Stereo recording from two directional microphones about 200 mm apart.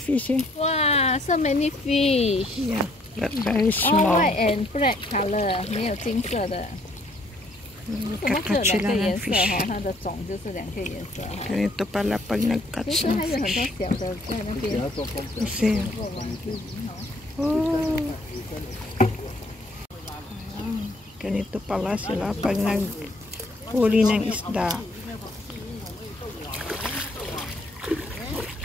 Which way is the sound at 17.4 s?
Centre (ahead or behind).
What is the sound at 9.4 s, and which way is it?
Speech, 45° left (ahead or behind).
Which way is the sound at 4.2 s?
40° left (ahead or behind).